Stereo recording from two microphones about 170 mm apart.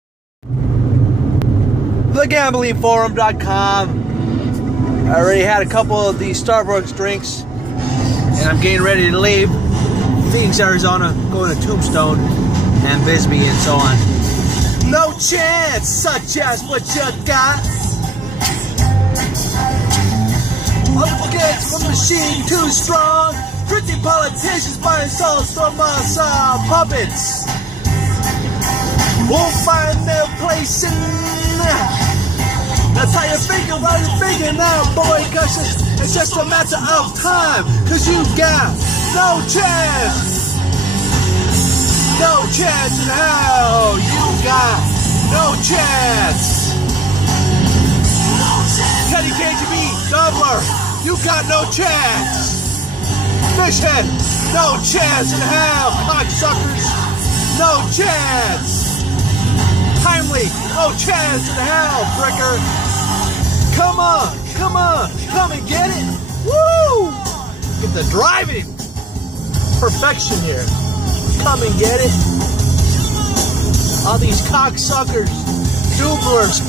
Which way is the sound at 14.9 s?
20° left (ahead or behind).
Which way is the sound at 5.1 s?
Centre (ahead or behind).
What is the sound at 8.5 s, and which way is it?
Speech, 10° left (ahead or behind).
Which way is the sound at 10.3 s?
20° left (ahead or behind).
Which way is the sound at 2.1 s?
5° right (ahead or behind).